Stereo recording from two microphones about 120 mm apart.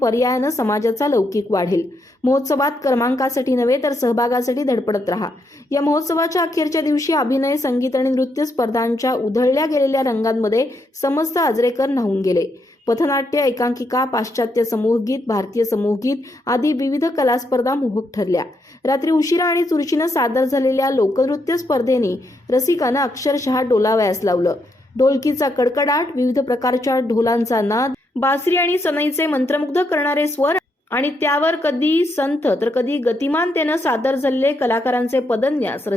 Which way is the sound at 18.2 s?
30° left (ahead or behind).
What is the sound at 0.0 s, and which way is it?
A woman's voice, 30° left (ahead or behind).